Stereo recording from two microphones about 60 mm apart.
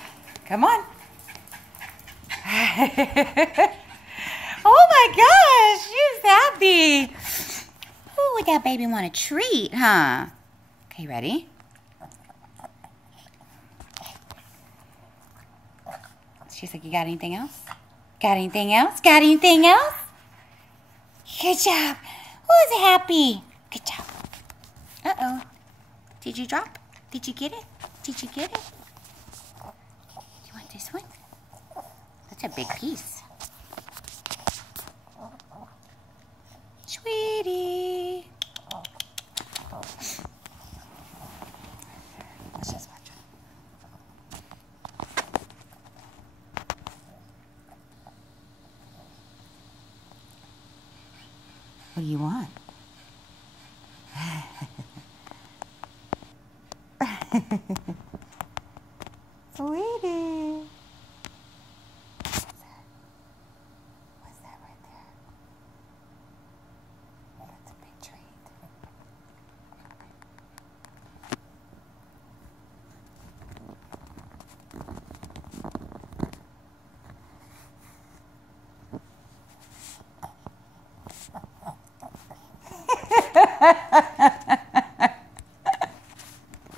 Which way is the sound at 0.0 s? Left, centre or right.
Centre.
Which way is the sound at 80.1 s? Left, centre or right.
Centre.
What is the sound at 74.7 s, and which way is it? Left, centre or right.
Clip-clop, centre.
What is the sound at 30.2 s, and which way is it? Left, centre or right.
Whispering, centre.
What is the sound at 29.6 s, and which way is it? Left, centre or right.
Dog, centre.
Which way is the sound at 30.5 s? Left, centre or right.
Centre.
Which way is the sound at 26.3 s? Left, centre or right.
Centre.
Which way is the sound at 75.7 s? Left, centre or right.
Centre.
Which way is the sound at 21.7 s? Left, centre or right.
Centre.